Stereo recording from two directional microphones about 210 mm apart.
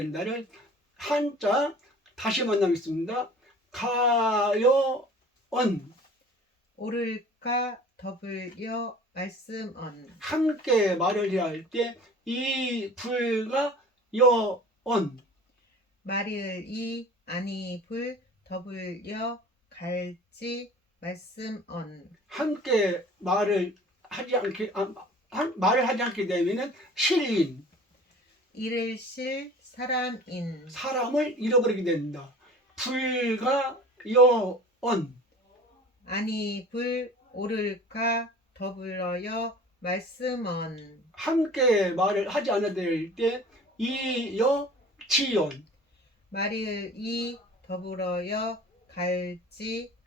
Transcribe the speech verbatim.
날을 한자 다시 만나겠습니다. 가여언 오를까 더블여 말씀언 함께 말을 해야 할 때 이 불가 여언 말을 이 아니 불 더블여 갈지 말씀언 함께 말을 하지 않게 아, 한, 말을 하지 않게 되면은 실인 이를 실 사람인 사람을 잃어버리게 된다. 불가 여언 아니 불 오를까 더불어여 말씀언 함께 말을 하지 않아야 될 때 이여 지연 말을 이 더불어여 갈지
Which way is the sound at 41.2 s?
Centre (ahead or behind).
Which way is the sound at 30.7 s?
Centre (ahead or behind).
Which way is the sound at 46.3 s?
50° left (ahead or behind).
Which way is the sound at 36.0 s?
50° left (ahead or behind).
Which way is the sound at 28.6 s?
50° left (ahead or behind).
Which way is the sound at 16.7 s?
50° left (ahead or behind).